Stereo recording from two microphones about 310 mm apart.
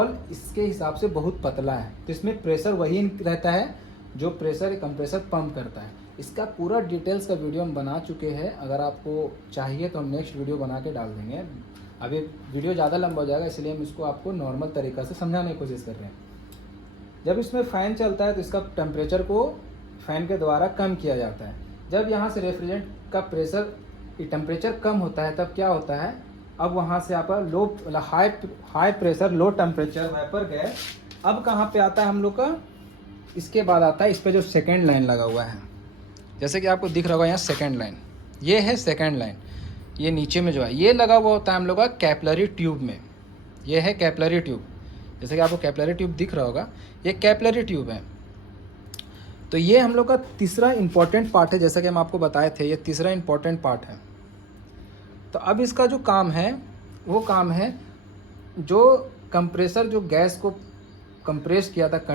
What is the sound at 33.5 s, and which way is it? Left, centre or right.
Speech, centre.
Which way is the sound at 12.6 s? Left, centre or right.
Centre.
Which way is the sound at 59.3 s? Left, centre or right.
Centre.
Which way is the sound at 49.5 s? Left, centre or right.
Centre.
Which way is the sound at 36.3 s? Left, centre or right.
Centre.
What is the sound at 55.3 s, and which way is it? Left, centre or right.
Speech, centre.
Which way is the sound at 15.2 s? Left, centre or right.
Centre.